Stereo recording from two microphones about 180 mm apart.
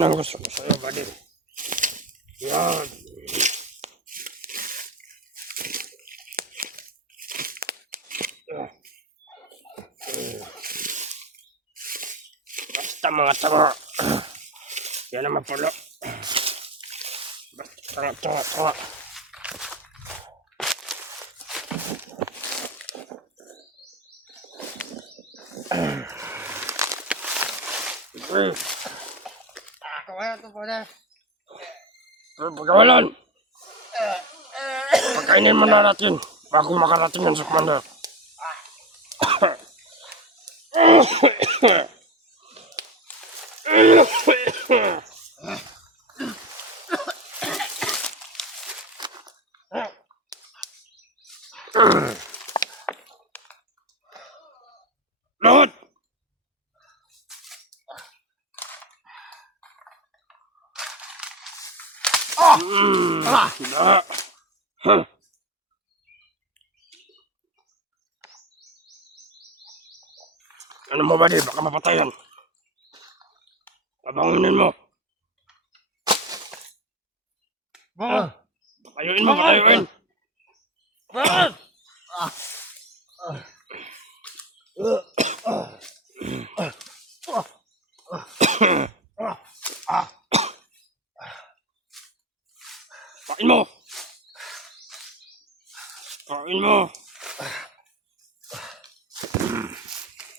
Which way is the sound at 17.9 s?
55° right (ahead or behind).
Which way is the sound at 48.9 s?
20° right (ahead or behind).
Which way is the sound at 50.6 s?
20° right (ahead or behind).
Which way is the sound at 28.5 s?
Centre (ahead or behind).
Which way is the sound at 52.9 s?
10° left (ahead or behind).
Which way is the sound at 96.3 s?
40° right (ahead or behind).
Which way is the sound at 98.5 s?
Centre (ahead or behind).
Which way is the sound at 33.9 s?
Centre (ahead or behind).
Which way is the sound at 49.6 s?
Centre (ahead or behind).